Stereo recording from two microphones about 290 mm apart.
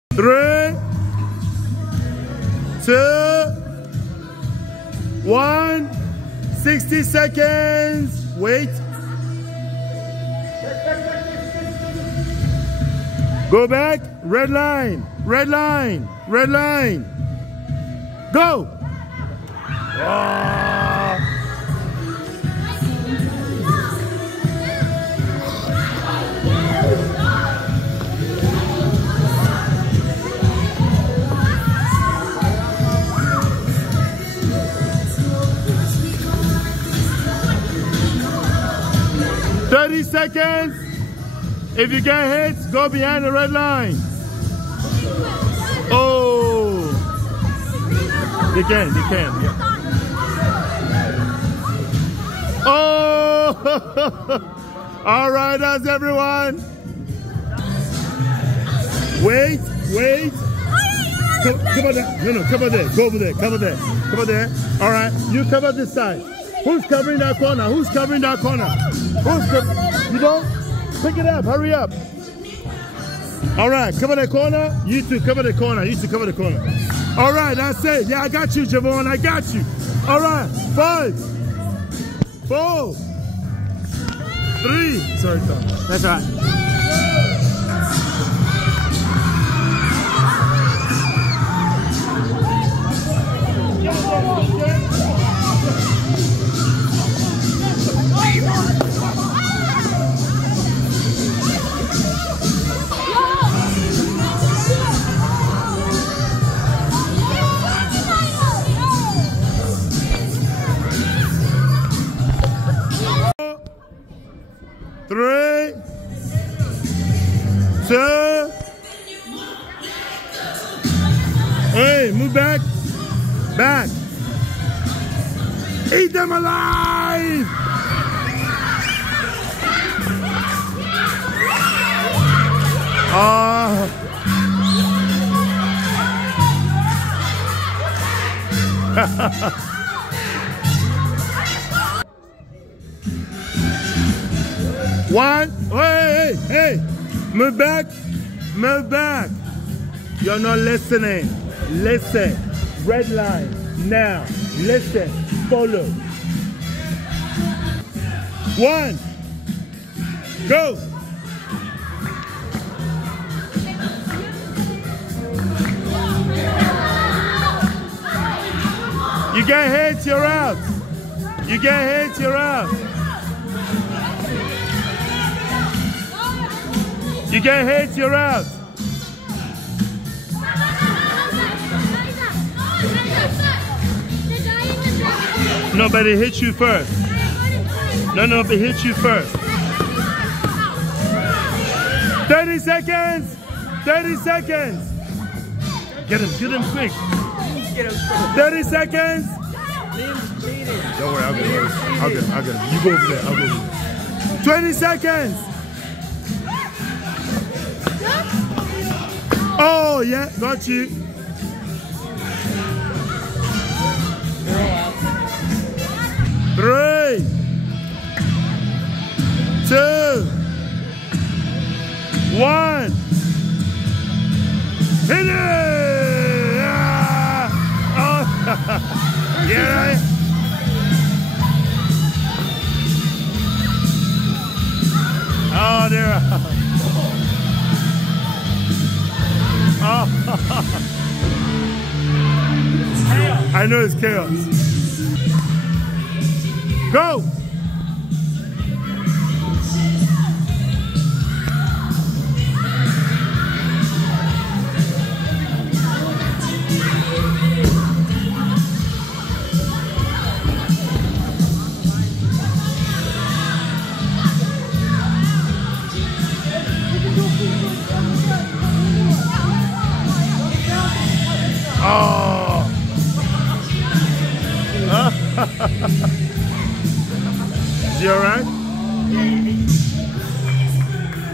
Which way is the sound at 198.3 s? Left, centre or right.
Centre.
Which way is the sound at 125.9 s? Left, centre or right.
Centre.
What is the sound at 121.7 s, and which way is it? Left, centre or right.
Speech, right.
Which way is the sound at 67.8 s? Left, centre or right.
Left.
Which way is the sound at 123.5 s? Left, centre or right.
Centre.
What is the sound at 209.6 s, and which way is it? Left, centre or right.
Speech, centre.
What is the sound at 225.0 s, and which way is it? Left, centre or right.
Music, centre.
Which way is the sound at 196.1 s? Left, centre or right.
Centre.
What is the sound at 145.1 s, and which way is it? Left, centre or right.
Speech, centre.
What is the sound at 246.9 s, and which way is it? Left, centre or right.
Speech, centre.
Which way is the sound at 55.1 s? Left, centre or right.
Centre.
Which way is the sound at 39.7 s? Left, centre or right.
Centre.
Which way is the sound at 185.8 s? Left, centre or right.
Centre.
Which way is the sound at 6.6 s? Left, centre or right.
Centre.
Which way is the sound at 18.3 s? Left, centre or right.
Centre.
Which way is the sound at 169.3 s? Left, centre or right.
Centre.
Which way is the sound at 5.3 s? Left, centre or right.
Centre.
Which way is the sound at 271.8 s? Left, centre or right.
Centre.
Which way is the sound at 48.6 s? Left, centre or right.
Centre.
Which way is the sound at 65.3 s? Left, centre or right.
Centre.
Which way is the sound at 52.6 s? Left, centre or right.
Centre.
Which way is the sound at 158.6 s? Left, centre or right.
Right.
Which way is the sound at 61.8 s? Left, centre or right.
Right.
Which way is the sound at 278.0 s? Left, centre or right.
Centre.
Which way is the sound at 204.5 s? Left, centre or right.
Centre.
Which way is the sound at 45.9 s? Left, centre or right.
Centre.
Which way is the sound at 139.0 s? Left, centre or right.
Centre.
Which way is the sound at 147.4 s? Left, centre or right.
Right.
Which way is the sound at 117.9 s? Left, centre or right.
Centre.